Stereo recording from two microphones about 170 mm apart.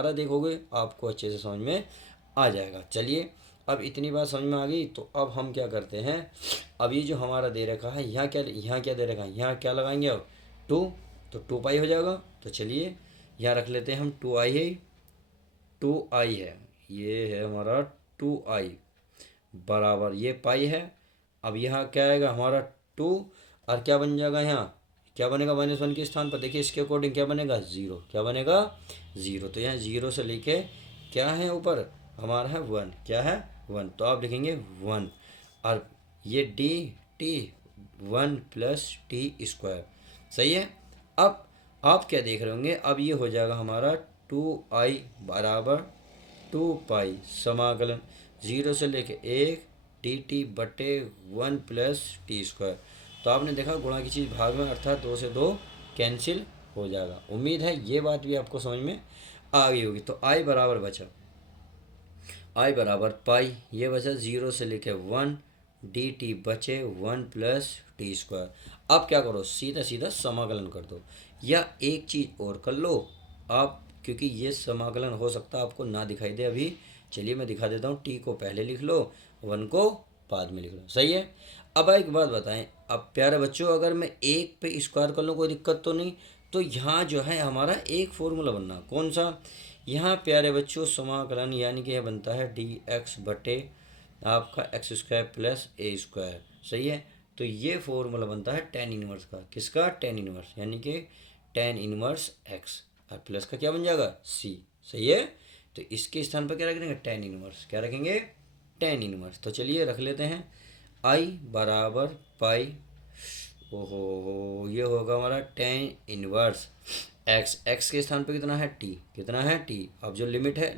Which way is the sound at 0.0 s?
35° right (ahead or behind).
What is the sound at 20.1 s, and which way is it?
Speech, 50° right (ahead or behind).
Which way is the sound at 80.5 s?
35° right (ahead or behind).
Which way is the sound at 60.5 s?
55° right (ahead or behind).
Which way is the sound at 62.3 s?
55° right (ahead or behind).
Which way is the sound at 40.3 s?
45° right (ahead or behind).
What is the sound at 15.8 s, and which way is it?
Speech, 55° right (ahead or behind).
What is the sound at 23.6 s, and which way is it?
Speech, 35° right (ahead or behind).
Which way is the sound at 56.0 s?
40° right (ahead or behind).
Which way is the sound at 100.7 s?
45° right (ahead or behind).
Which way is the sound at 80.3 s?
35° right (ahead or behind).